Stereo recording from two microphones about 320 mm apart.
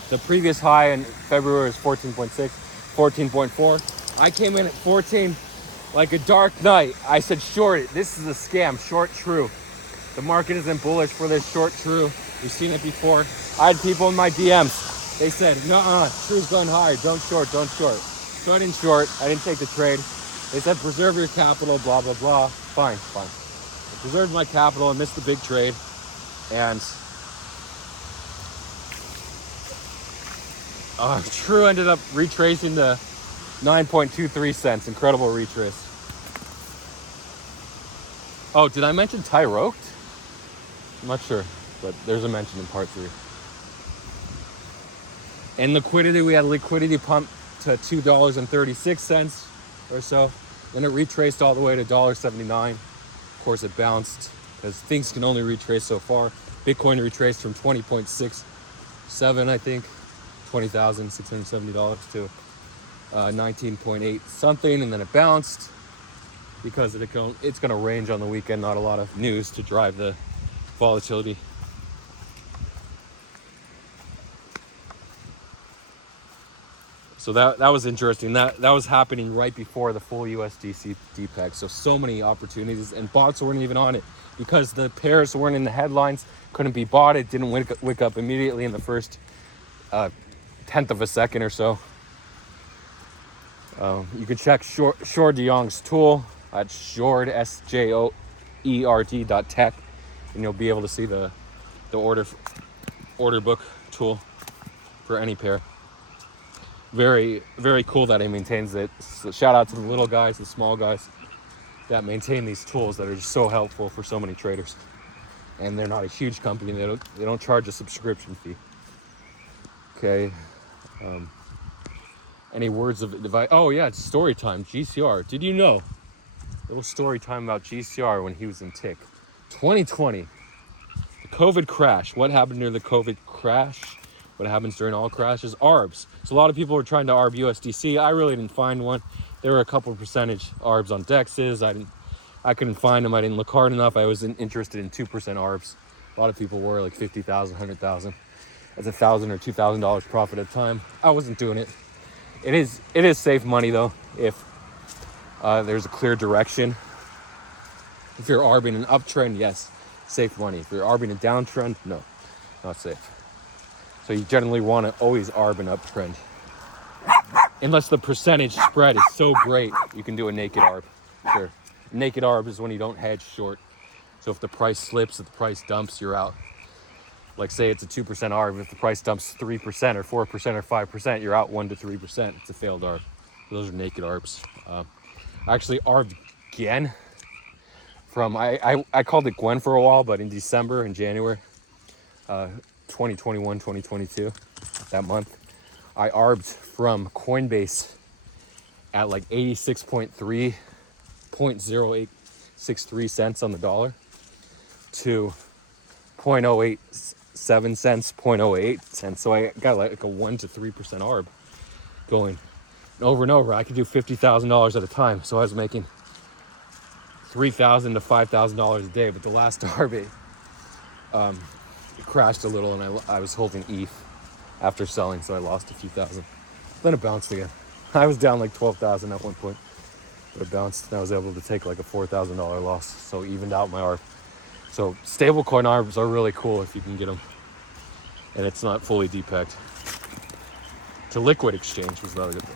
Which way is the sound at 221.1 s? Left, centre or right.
Right.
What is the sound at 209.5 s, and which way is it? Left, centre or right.
Speech, right.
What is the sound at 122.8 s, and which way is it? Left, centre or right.
Speech, centre.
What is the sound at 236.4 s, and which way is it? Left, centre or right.
Speech, right.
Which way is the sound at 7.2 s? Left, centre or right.
Centre.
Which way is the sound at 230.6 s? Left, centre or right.
Right.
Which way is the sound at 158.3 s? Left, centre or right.
Right.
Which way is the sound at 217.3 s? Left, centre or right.
Right.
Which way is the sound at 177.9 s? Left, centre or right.
Right.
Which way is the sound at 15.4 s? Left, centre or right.
Right.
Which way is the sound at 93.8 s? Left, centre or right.
Right.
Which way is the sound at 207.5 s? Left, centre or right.
Right.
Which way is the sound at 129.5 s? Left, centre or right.
Right.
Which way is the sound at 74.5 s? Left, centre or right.
Centre.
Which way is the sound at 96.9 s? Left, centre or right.
Centre.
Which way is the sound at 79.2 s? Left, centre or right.
Right.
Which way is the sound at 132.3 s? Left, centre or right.
Right.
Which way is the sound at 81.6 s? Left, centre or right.
Right.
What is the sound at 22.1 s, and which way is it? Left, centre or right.
Speech, right.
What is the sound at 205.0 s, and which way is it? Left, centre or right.
Speech, right.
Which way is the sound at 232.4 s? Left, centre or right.
Right.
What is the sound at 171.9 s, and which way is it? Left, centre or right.
Speech, centre.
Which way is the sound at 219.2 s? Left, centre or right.
Right.